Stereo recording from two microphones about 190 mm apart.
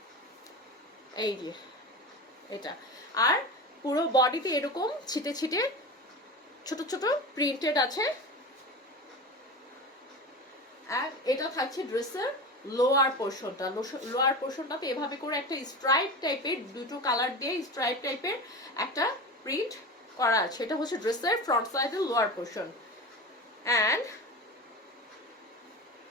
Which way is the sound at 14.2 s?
20° left (ahead or behind).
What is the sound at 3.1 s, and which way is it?
A woman's voice, 20° left (ahead or behind).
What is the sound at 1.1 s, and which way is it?
A woman's voice, 20° left (ahead or behind).